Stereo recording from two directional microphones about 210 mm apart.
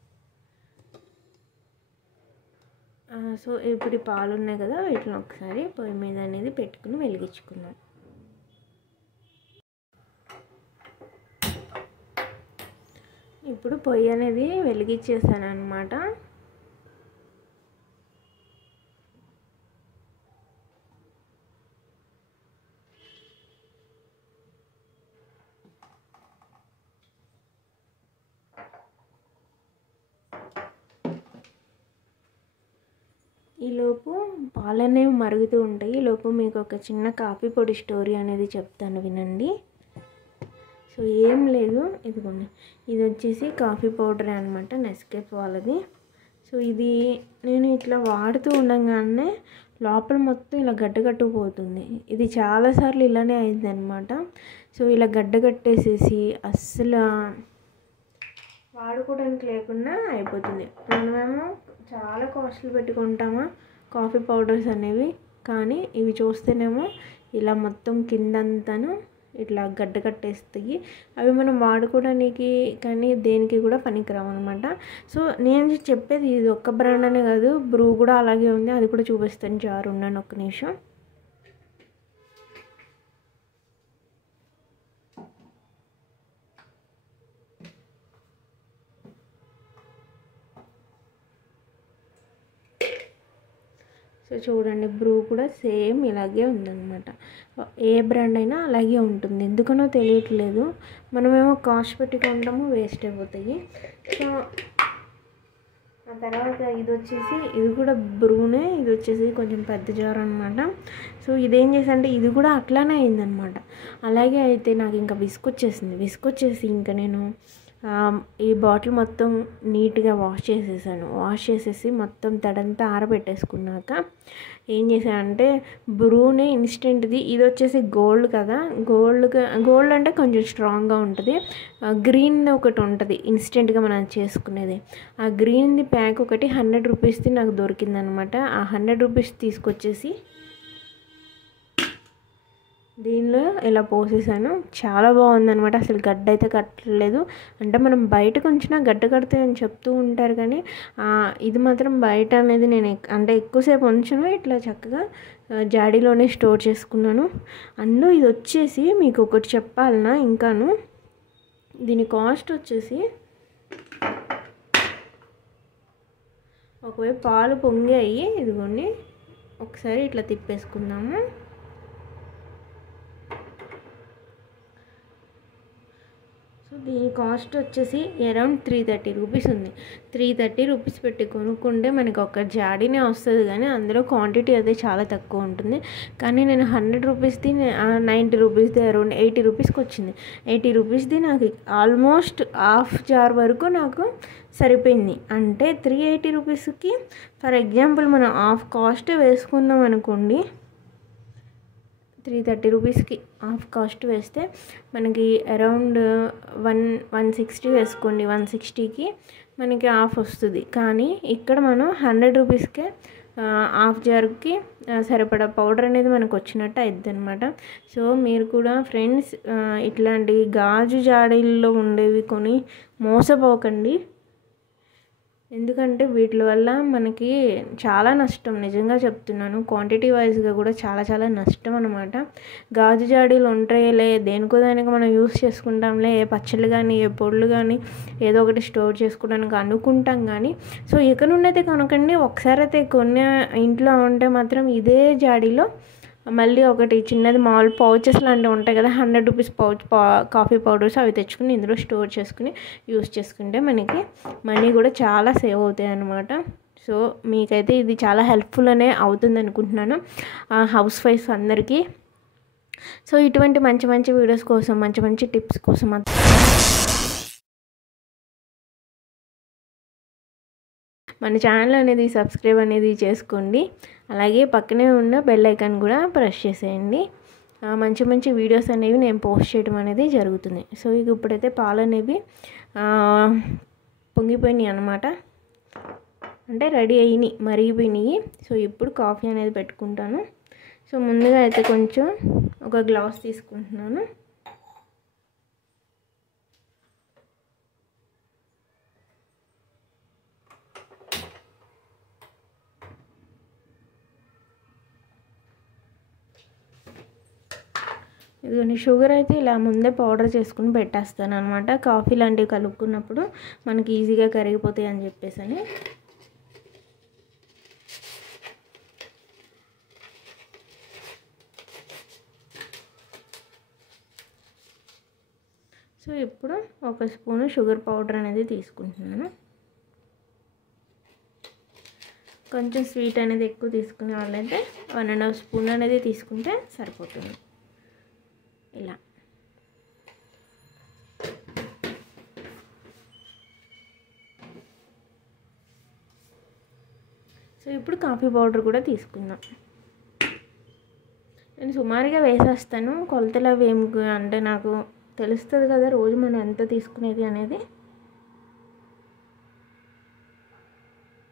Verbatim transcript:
So ఇప్పుడు పాలు ఉన్నాయి కదా, వీటిని ఒకసారి పొయ్యి మీద అనేది పెట్టుకుని వెలిగించుకుందాం. ఇప్పుడు పొయ్యి అనేది వెలిగించేసాను అన్నమాట. ఈలోపు పాలు అనేవి మరుగుతూ ఉంటాయి. ఈలోపు మీకు ఒక చిన్న కాఫీ పొడి స్టోరీ అనేది చెప్తాను, వినండి. సో ఏం లేదు, ఇదిగోండి, ఇది వచ్చేసి కాఫీ పౌడర్ అనమాట, నెస్కేఫ్ వాళ్ళది. సో ఇది నేను ఇట్లా వాడుతూ ఉండగానే లోపల మొత్తం ఇలా గడ్డగట్టుకుపోతుంది. ఇది చాలాసార్లు ఇలానే అయింది అనమాట. సో ఇలా గడ్డగట్టేసేసి అస్సలు వాడుకోవడానికి లేకుండా అయిపోతుంది. మనమేమో చాలా కాస్ట్లు పెట్టుకుంటామా కాఫీ పౌడర్స్ అనేవి, కానీ ఇవి చూస్తేనేమో ఇలా మొత్తం కిందంతాను ఇట్లా గడ్డ కట్టేస్తాయి. అవి మనం వాడుకోవడానికి కానీ దేనికి కూడా పనికిరావు అనమాట. సో నేను చెప్పేది ఇది ఒక్క బ్రాండ్ అనే కాదు, బ్రూ కూడా అలాగే ఉంది, అది కూడా చూపిస్తాను. జారు ఉన్నాను ఒక్క నిమిషం. సో చూడండి, బ్రూ కూడా సేమ్ ఇలాగే ఉందన్నమాట. ఏ బ్రాండ్ అయినా అలాగే ఉంటుంది, ఎందుకనో తెలియట్లేదు. మనమేమో కాస్ట్ పెట్టుకుంటాము, వేస్ట్ అయిపోతాయి. సో ఆ తర్వాత ఇది వచ్చేసి ఇది కూడా బ్రూనే, ఇది వచ్చేసి కొంచెం పెద్ద జార్ అనమాట. సో ఇదేం చేసంటే ఇది కూడా అట్లానే అయిందనమాట. అలాగే అయితే నాకు ఇంకా విసుకొచ్చేసింది. విసుకొచ్చేసి ఇంకా నేను ఈ బాటిల్ మొత్తం నీట్గా వాష్ చేసేసాను. వాష్ చేసేసి మొత్తం తడంతా ఆరబెట్టేసుకున్నాక ఏం చేశానంటే బ్రూనే ఇన్స్టెంట్ది, ఇది వచ్చేసి గోల్డ్ కదా, గోల్డ్ గోల్డ్ అంటే కొంచెం స్ట్రాంగ్గా ఉంటుంది. గ్రీన్ ఒకటి ఉంటుంది ఇన్స్టెంట్గా మనం చేసుకునేది. ఆ గ్రీన్ది ప్యాక్ ఒకటి హండ్రెడ్ రూపీస్ది నాకు దొరికిందనమాట. ఆ హండ్రెడ్ రూపీస్ తీసుకొచ్చేసి దీనిలో ఇలా పోసేసాను. చాలా బాగుందనమాట. అసలు గడ్డ అయితే కట్టలేదు. అంటే మనం బయటకు ఉంచినా గడ్డ కడతాయి అని చెప్తూ ఉంటారు, కానీ ఇది మాత్రం బయట అనేది నేను అంటే ఎక్కువసేపు ఉంచను, ఇట్లా చక్కగా జాడీలోనే స్టోర్ చేసుకున్నాను. అండ్ ఇది వచ్చేసి మీకు ఒకటి చెప్పాలన్నా ఇంకాను, దీని కాస్ట్ వచ్చేసి ఒకవేళ పాలు పొంగాయి, ఇదిగోండి ఒకసారి ఇట్లా తిప్పేసుకుందాము. సో దీని కాస్ట్ వచ్చేసి అరౌండ్ త్రీ థర్టీ రూపీస్ ఉంది. త్రీ థర్టీ రూపీస్ పెట్టి కొనుక్కుంటే మనకి ఒక జాడీనే వస్తుంది, కానీ అందులో క్వాంటిటీ అయితే చాలా తక్కువ. ఉంటుంది. కానీ నేను హండ్రెడ్ రూపీస్ది నైంటీ రూపీస్ది అరౌండ్ ఎయిటీ రూపీస్కి వచ్చింది. ఎయిటీ రూపీస్ది నాకు ఆల్మోస్ట్ హాఫ్ జార్ వరకు నాకు సరిపోయింది. అంటే త్రీ ఎయిటీ రూపీస్కి ఫర్ ఎగ్జాంపుల్ మనం హాఫ్ కాస్ట్ వేసుకుందాం అనుకోండి, త్రీ థర్టీ రూపీస్కి హాఫ్ కాస్ట్ వేస్తే మనకి అరౌండ్ వన్ వన్ సిక్స్టీ వేసుకోండి, వన్ సిక్స్టీకి మనకి హాఫ్ వస్తుంది. కానీ ఇక్కడ మనం హండ్రెడ్ రూపీస్కే హాఫ్ జార్కి సరిపడా పౌడర్ అనేది మనకు వచ్చినట్టు అవుతుంది అనమాట. సో మీరు కూడా ఫ్రెండ్స్ ఇట్లాంటి గాజు జాడీల్లో ఉండేవి కొని మోసపోకండి. ఎందుకంటే వీటి వల్ల మనకి చాలా నష్టం, నిజంగా చెప్తున్నాను. క్వాంటిటీ వైజ్గా కూడా చాలా చాలా నష్టం అనమాట. గాజు జాడీలు ఉంటాయిలే, దేనికో దానికి మనం యూస్ చేసుకుంటాంలే, ఏ పచ్చళ్ళు కానీ ఏ పొడులు కానీ ఏదో ఒకటి స్టోర్ చేసుకోవడానికి అనుకుంటాం. కానీ సో ఇక నుండి అయితే కొనకండి. ఒకసారి అయితే కొన్ని ఇంట్లో ఉంటే మాత్రం ఇదే జాడీలో మళ్ళీ ఒకటి చిన్నది మామూలు పౌచెస్ లాంటివి ఉంటాయి కదా, hundred rupees pouch coffee powders, అవి తెచ్చుకుని ఇందులో స్టోర్ చేసుకుని యూస్ చేసుకుంటే మనకి మనీ కూడా చాలా సేవ్ అవుతాయి అన్నమాట. సో మీకైతే ఇది చాలా హెల్ప్ఫుల్ అనే అవుతుంది అనుకుంటున్నాను హౌస్ వైఫ్ అందరికీ. సో ఇటువంటి మంచి మంచి వీడియోస్ కోసం, మంచి మంచి టిప్స్ కోసం మన ఛానల్ అనేది సబ్స్క్రైబ్ అనేది చేసుకోండి. అలాగే పక్కనే ఉన్న బెల్ ఐకాన్ కూడా ప్రెస్ చేసేయండి. మంచి మంచి వీడియోస్ అనేవి నేను పోస్ట్ చేయడం అనేది జరుగుతుంది. సో ఇక ఇప్పుడైతే పాలు అనేవి పొంగిపోయినాయి అన్నమాట, అంటే రెడీ అయినాయి, మరిగిపోయినాయి. సో ఇప్పుడు కాఫీ అనేది పెట్టుకుంటాను. సో ముందుగా అయితే కొంచెం ఒక గ్లాస్ తీసుకుంటున్నాను. ఇదిగోండి షుగర్ అయితే ఇలా ముందే పౌడర్ చేసుకుని పెట్టేస్తాను అనమాట. కాఫీ లాంటివి కలుపుకున్నప్పుడు మనకి ఈజీగా కరిగిపోతాయి అని చెప్పేసి అని. సో ఇప్పుడు ఒక స్పూను షుగర్ పౌడర్ అనేది తీసుకుంటున్నాను. కొంచెం స్వీట్ అనేది ఎక్కువ తీసుకునే వాళ్ళైతే వన్ అండ్ హాఫ్ స్పూన్ అనేది తీసుకుంటే సరిపోతుంది. ఇలా సో ఇప్పుడు కాఫీ పౌడర్ కూడా తీసుకుందాం. నేను సుమారుగా వేసేస్తాను, కొలతలు అవి ఏమి అంటే నాకు తెలుస్తుంది కదా రోజు మనం ఎంత తీసుకునేది అనేది.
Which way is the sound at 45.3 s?
60° left (ahead or behind).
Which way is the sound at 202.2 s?
55° left (ahead or behind).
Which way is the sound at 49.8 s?
50° left (ahead or behind).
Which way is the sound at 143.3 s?
55° left (ahead or behind).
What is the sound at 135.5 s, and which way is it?
A woman's voice, 55° left (ahead or behind).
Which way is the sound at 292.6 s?
60° left (ahead or behind).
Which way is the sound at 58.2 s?
20° left (ahead or behind).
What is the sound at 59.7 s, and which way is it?
A woman's voice, 45° left (ahead or behind).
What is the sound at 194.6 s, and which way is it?
Speech, 65° left (ahead or behind).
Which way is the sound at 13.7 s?
60° left (ahead or behind).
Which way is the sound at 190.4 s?
65° left (ahead or behind).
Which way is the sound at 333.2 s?
60° left (ahead or behind).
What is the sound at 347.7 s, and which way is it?
A woman's voice, 55° left (ahead or behind).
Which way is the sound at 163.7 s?
10° left (ahead or behind).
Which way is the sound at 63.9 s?
50° left (ahead or behind).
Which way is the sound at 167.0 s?
55° left (ahead or behind).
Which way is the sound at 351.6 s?
55° left (ahead or behind).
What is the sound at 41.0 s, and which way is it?
A woman's voice, 55° left (ahead or behind).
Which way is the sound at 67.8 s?
50° left (ahead or behind).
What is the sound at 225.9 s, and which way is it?
Speech, 50° left (ahead or behind).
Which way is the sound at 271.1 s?
55° left (ahead or behind).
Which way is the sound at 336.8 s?
60° left (ahead or behind).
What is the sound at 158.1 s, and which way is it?
A woman's voice, 60° left (ahead or behind).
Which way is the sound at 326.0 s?
60° left (ahead or behind).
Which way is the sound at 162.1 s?
60° left (ahead or behind).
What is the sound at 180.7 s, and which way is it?
A woman's voice, 50° left (ahead or behind).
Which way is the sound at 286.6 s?
50° left (ahead or behind).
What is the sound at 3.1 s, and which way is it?
A woman's voice, 55° left (ahead or behind).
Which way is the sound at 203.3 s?
55° left (ahead or behind).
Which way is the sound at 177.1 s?
60° left (ahead or behind).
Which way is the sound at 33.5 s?
45° left (ahead or behind).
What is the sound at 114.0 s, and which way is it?
A woman's voice, 55° left (ahead or behind).